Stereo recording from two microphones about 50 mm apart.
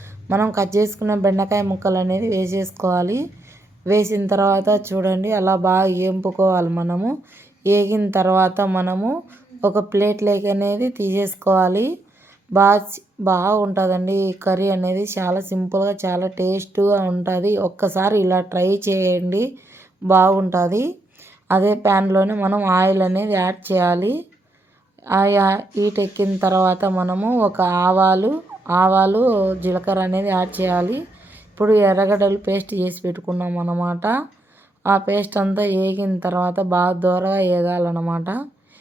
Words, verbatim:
మనం కట్ చేసుకున్న బెండకాయ ముక్కలు అనేది వేసేసుకోవాలి. వేసిన తర్వాత చూడండి అలా బాగా వేంపుకోవాలి. మనము వేగిన తర్వాత మనము ఒక ప్లేట్లోకి అనేది తీసేసుకోవాలి. బాగా బాగుంటుందండి కర్రీ అనేది, చాలా సింపుల్గా చాలా టేస్ట్గా ఉంటుంది. ఒక్కసారి ఇలా ట్రై చేయండి, బాగుంటుంది. అదే ప్యాన్లోనే మనం ఆయిల్ అనేది యాడ్ చేయాలి. హీట్ ఎక్కిన తర్వాత మనము ఒక ఆవాలు ఆవాలు జీలకర్ర అనేది యాడ్ చేయాలి. ఇప్పుడు ఎర్రగడ్డలు పేస్ట్ చేసి పెట్టుకున్నాం అన్నమాట. ఆ పేస్ట్ అంతా వేగిన తర్వాత బాగా దూరగా వేగాలన్నమాట.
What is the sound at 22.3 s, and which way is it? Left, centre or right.
Speech, right.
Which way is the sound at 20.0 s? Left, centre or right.
Right.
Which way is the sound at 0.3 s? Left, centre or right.
Right.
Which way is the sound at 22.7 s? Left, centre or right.
Right.